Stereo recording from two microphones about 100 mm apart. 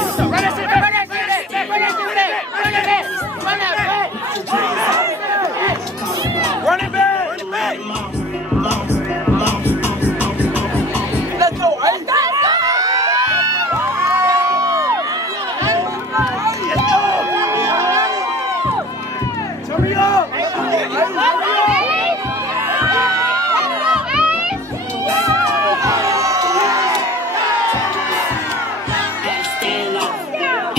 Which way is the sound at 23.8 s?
10° right (ahead or behind).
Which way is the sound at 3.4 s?
15° right (ahead or behind).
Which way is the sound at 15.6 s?
30° right (ahead or behind).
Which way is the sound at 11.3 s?
35° right (ahead or behind).